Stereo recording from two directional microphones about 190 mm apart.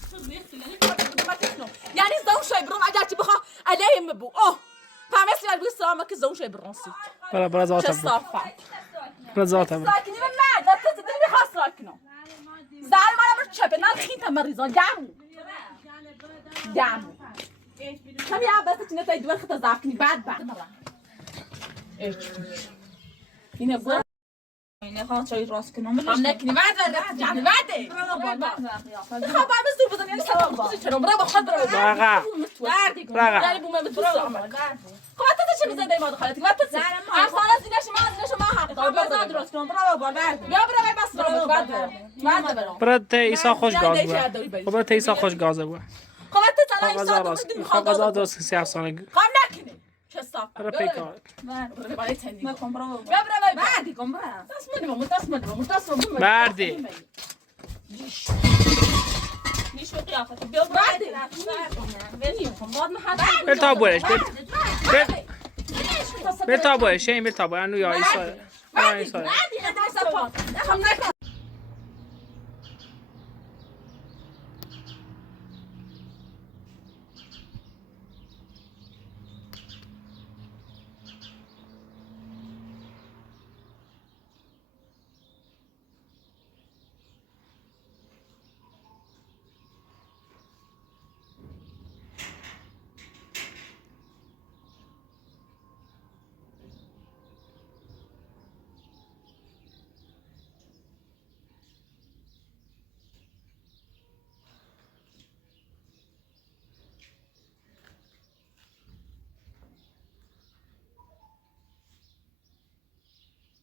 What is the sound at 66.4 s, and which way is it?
Speech, centre (ahead or behind).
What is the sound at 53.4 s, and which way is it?
Speech, centre (ahead or behind).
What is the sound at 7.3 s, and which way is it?
Speech, centre (ahead or behind).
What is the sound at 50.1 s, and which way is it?
Speech, 5° right (ahead or behind).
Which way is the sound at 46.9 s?
Centre (ahead or behind).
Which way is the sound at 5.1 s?
Centre (ahead or behind).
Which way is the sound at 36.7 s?
5° left (ahead or behind).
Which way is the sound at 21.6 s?
Centre (ahead or behind).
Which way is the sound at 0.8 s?
45° right (ahead or behind).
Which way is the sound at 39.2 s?
5° left (ahead or behind).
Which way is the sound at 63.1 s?
Centre (ahead or behind).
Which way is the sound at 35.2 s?
5° right (ahead or behind).